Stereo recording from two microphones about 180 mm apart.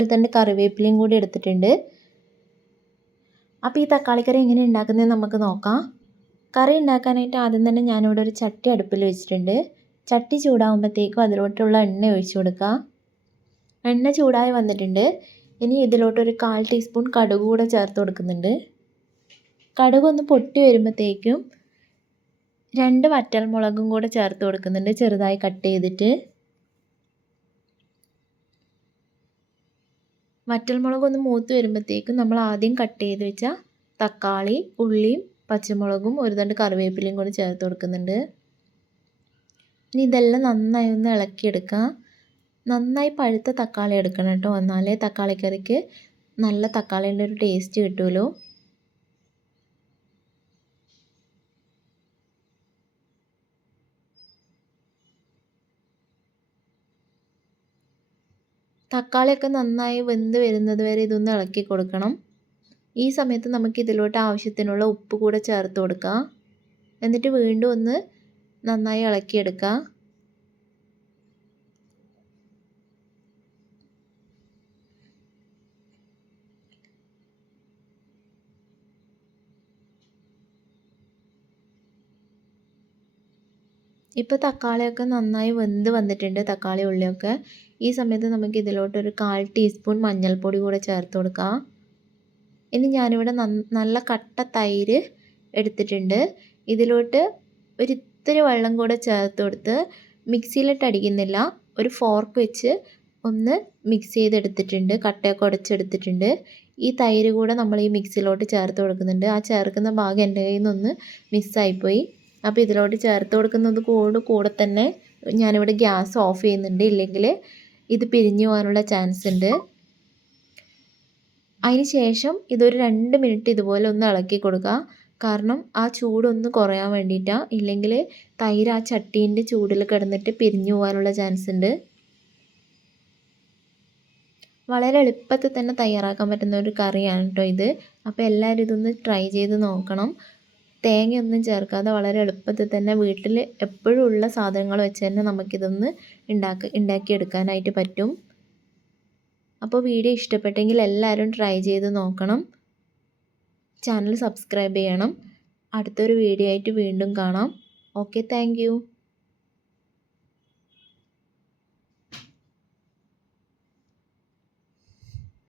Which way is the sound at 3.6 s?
15° right (ahead or behind).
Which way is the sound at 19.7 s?
30° right (ahead or behind).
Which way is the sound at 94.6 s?
20° right (ahead or behind).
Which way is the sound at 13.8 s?
5° right (ahead or behind).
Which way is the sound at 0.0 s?
15° right (ahead or behind).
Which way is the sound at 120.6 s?
15° right (ahead or behind).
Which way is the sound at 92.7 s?
20° right (ahead or behind).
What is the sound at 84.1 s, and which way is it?
Speech, 20° right (ahead or behind).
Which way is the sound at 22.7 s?
15° right (ahead or behind).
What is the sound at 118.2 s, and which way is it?
A woman's voice, 20° right (ahead or behind).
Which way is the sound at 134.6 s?
15° right (ahead or behind).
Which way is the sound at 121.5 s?
20° right (ahead or behind).